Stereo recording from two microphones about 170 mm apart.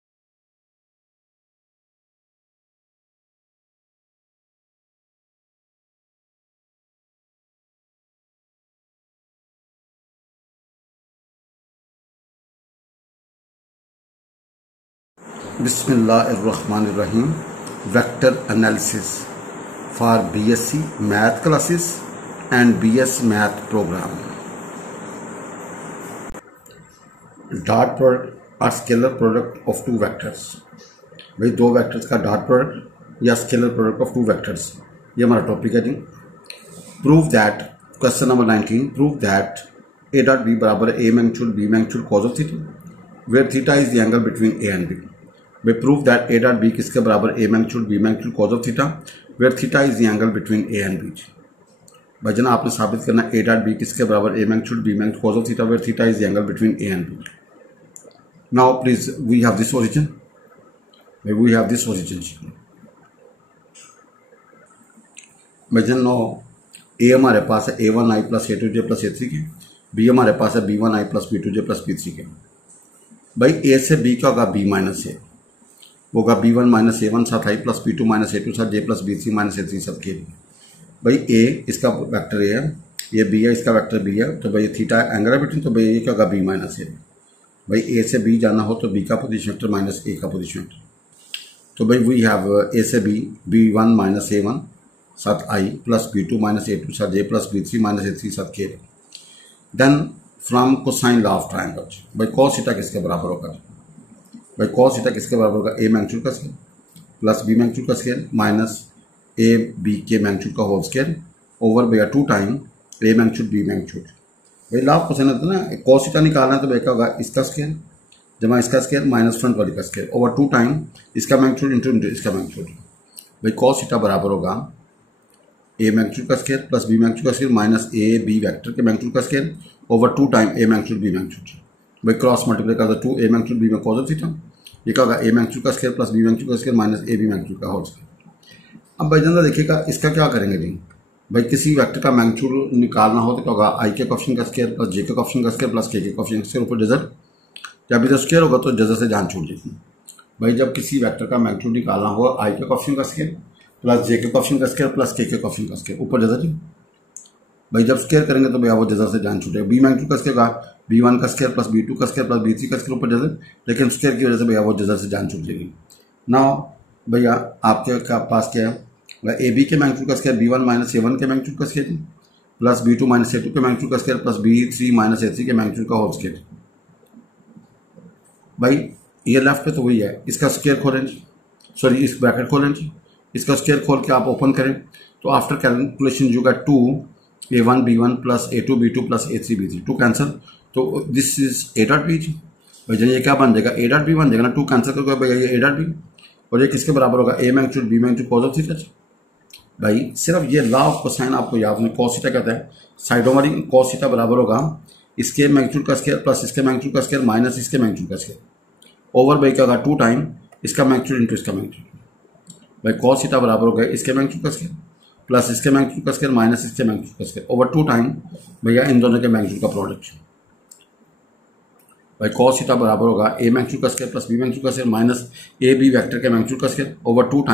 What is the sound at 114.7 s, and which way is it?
Speech, 15° right (ahead or behind).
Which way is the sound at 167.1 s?
15° right (ahead or behind).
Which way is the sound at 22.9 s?
10° right (ahead or behind).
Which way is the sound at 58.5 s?
15° right (ahead or behind).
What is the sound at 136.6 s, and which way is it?
Speech, 15° right (ahead or behind).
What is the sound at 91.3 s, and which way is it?
Speech, 10° right (ahead or behind).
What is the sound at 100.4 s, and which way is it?
Speech, 10° right (ahead or behind).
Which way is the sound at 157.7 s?
20° right (ahead or behind).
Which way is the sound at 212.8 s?
15° right (ahead or behind).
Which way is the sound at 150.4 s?
25° right (ahead or behind).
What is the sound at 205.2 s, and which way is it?
Speech, 15° right (ahead or behind).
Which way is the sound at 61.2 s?
15° right (ahead or behind).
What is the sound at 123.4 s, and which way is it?
Speech, 10° right (ahead or behind).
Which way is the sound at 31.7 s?
20° right (ahead or behind).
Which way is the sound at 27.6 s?
20° right (ahead or behind).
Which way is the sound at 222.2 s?
15° right (ahead or behind).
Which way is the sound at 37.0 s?
20° right (ahead or behind).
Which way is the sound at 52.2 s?
15° right (ahead or behind).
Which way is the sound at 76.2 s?
10° right (ahead or behind).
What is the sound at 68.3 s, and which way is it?
Speech, 15° right (ahead or behind).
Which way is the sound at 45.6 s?
15° right (ahead or behind).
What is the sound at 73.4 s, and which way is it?
Speech, 15° right (ahead or behind).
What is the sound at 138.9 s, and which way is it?
Speech, 15° right (ahead or behind).